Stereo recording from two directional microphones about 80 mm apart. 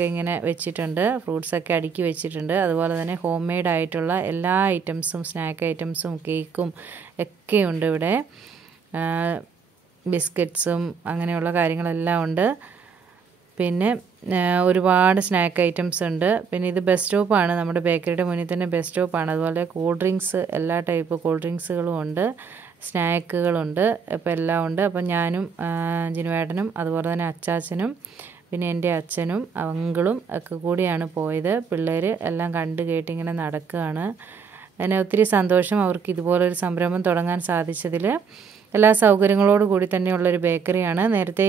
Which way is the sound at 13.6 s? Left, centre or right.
Centre.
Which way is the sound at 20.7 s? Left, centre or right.
Right.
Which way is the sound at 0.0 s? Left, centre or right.
Right.